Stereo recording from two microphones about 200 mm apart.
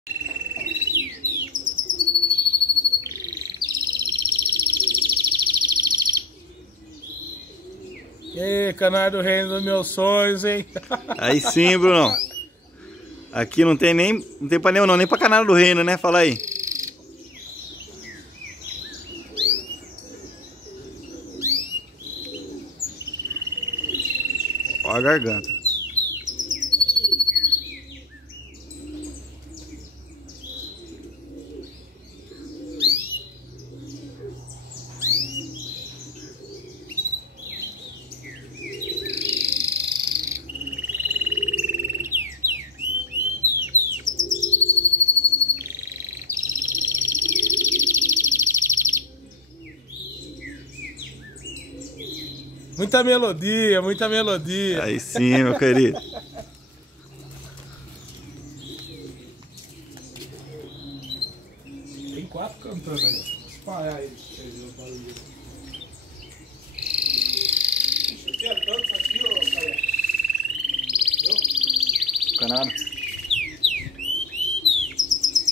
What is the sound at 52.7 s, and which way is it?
Speech, 15° left (ahead or behind).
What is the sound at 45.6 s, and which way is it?
Frog, 10° right (ahead or behind).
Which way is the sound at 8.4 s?
10° left (ahead or behind).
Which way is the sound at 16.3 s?
15° right (ahead or behind).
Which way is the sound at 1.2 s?
45° right (ahead or behind).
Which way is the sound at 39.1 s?
30° right (ahead or behind).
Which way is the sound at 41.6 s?
10° right (ahead or behind).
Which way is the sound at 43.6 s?
15° right (ahead or behind).